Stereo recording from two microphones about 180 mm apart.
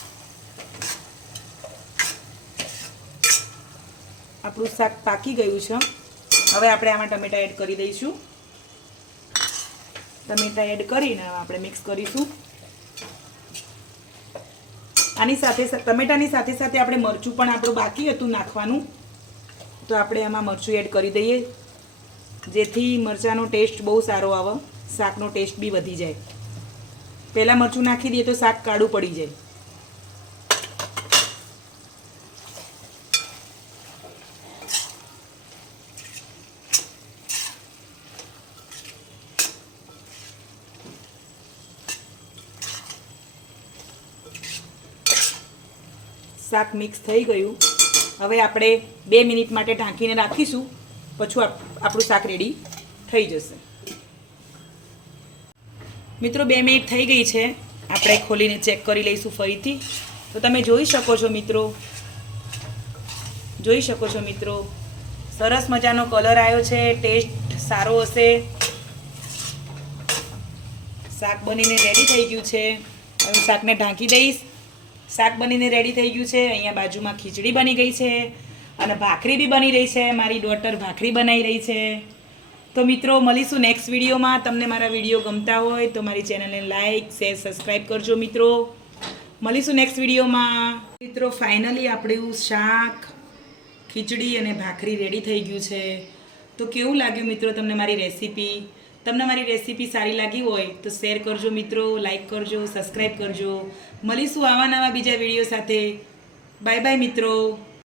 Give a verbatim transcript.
આપણું શાક પાકી ગયું છે. હવે આપણે આમાં ટમેટા એડ કરી દઈશું. ટમેટા એડ કરીને આપણે મિક્સ કરીશું. આની સાથે ટમેટાની સાથે સાથે આપણે મરચું પણ આપણું બાકી હતું નાખવાનું, તો આપણે એમાં મરચું એડ કરી દઈએ, જેથી મરચાંનો ટેસ્ટ બહુ સારો આવે, શાકનો ટેસ્ટ બી વધી જાય. પહેલાં મરચું નાખી દઈએ તો શાક કાળું પડી જાય. શાક મિક્સ થઈ ગયું. હવે આપણે બે મિનિટ માટે ઢાંકીને રાખીશું, પછી આપણું શાક રેડી થઈ જશે. મિત્રો બે મિનિટ થઈ ગઈ છે, આપણે ખોલીને ચેક કરી લઈશું ફરીથી. તો તમે જોઈ શકો છો મિત્રો, જોઈ શકો છો મિત્રો સરસ મજાનો કલર આવ્યો છે, ટેસ્ટ સારો હશે. શાક બનીને રેડી થઈ ગયું છે. હવે શાકને ઢાંકી દઈશ. શાક બનીને રેડી થઈ ગયું છે. અહીંયા બાજુમાં ખીચડી બની ગઈ છે અને ભાખરી બી બની રહી છે. મારી ડોટર ભાખરી બનાવી રહી છે. તો મિત્રો મળીશું નેક્સ્ટ વિડીયોમાં. તમને મારા વિડીયો ગમતા હોય તો મારી ચેનલને લાઇક શેર સબસ્ક્રાઈબ કરજો મિત્રો. મળીશું નેક્સ્ટ વિડીયોમાં. મિત્રો ફાઇનલી આપણું શાક ખીચડી અને ભાખરી રેડી થઈ ગયું છે. તો કેવું લાગ્યું મિત્રો તમને મારી રેસીપી? તમને મારી રેસીપી સારી લાગી હોય તો શેર કરજો મિત્રો, લાઈક કરજો, સબસ્ક્રાઈબ કરજો. મળીશું આવા નવા બીજા વિડીયો સાથે. બાય બાય મિત્રો.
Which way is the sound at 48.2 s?
35° left (ahead or behind).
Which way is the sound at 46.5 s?
40° left (ahead or behind).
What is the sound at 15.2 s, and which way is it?
A woman's voice, 20° left (ahead or behind).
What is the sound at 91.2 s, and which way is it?
Speech, 70° left (ahead or behind).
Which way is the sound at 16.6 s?
35° left (ahead or behind).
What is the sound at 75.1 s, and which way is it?
A woman's voice, 50° left (ahead or behind).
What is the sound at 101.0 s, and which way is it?
Speech, 65° left (ahead or behind).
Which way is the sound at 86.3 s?
40° left (ahead or behind).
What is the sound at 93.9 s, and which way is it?
A woman's voice, 80° left.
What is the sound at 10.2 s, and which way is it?
Speech, 40° left (ahead or behind).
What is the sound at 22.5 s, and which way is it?
Speech, 35° left (ahead or behind).